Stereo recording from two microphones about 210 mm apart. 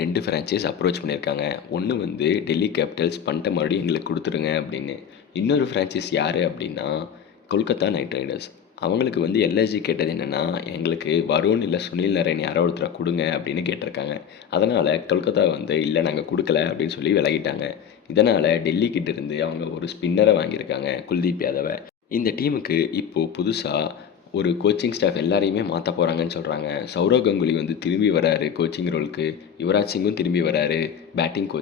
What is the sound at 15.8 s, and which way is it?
Speech, 55° left (ahead or behind).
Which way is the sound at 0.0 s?
50° left (ahead or behind).